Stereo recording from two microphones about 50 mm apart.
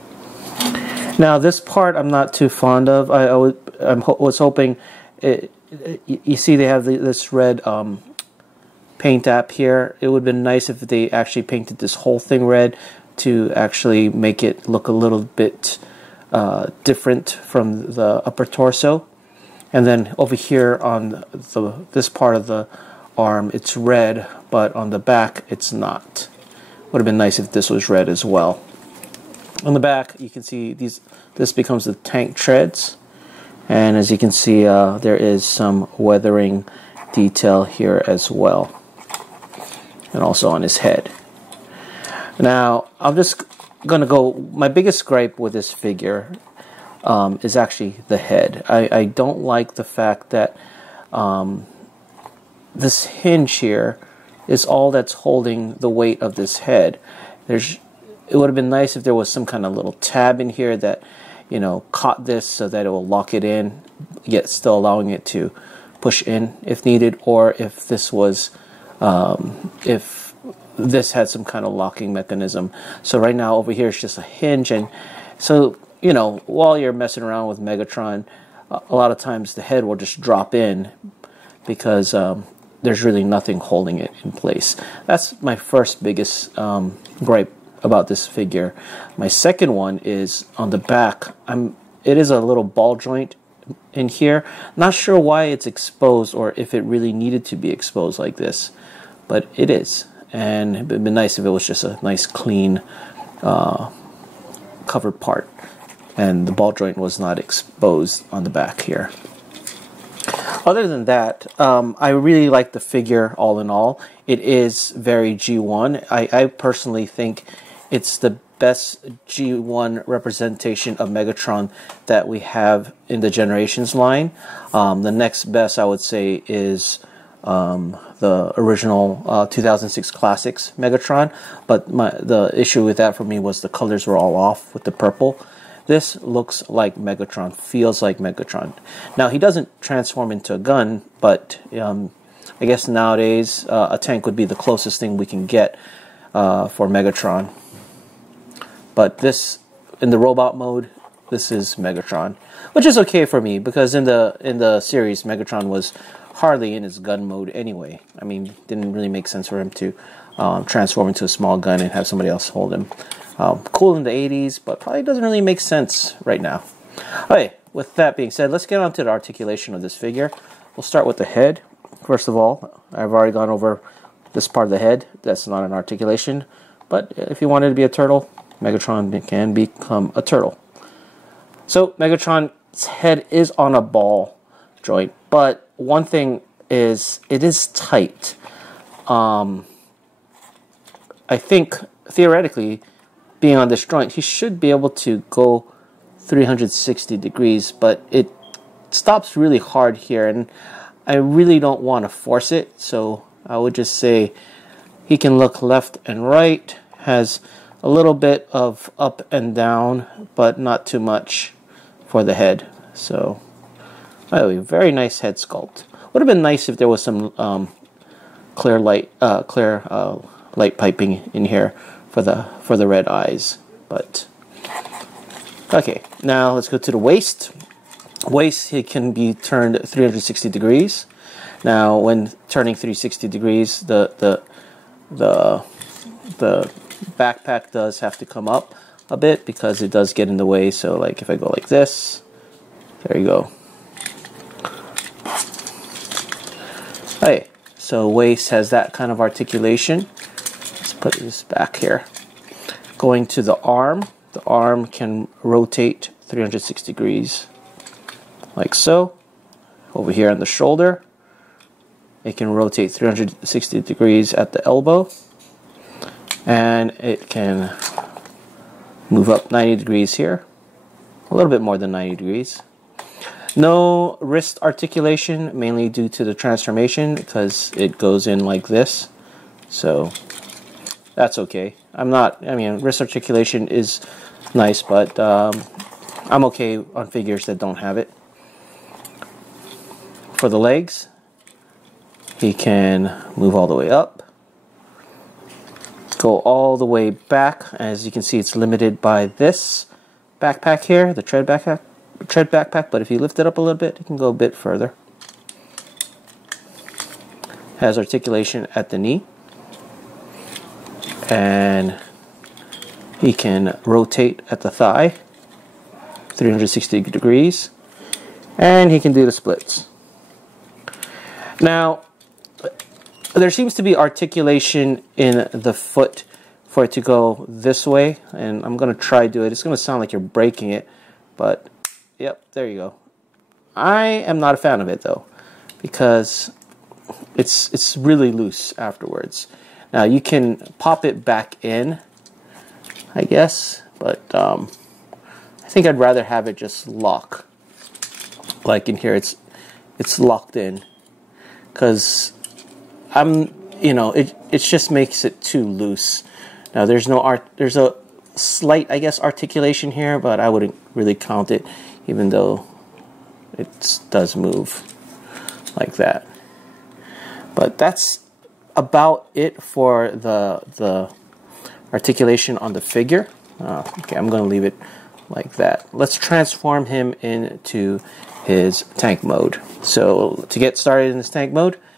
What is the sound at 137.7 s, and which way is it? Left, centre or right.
Speech, left.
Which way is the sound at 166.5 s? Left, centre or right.
Left.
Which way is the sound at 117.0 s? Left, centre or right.
Left.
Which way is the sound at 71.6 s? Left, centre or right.
Left.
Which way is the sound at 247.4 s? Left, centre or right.
Left.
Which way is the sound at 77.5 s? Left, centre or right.
Left.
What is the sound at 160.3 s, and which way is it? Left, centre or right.
Speech, left.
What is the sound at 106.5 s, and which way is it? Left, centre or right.
Speech, left.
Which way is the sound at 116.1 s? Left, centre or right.
Left.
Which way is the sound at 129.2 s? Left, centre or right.
Left.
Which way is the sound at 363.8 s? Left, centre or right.
Left.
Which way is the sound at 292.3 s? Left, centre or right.
Left.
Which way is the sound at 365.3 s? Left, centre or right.
Left.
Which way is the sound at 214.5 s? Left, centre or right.
Left.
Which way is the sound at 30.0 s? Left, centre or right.
Left.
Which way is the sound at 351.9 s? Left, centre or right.
Left.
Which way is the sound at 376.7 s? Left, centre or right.
Left.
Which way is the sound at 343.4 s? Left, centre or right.
Left.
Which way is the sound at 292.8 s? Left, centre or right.
Left.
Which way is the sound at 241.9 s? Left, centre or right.
Right.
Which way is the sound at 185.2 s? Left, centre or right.
Left.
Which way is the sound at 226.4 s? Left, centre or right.
Left.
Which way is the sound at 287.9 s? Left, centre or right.
Left.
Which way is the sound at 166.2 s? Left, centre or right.
Centre.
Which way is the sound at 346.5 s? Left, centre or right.
Left.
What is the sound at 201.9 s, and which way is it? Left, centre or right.
Speech, left.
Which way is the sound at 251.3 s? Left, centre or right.
Left.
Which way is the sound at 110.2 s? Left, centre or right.
Left.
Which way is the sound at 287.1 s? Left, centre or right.
Left.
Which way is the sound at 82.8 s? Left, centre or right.
Left.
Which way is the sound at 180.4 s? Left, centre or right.
Left.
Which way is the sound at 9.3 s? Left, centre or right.
Left.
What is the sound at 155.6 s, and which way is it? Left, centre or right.
Speech, left.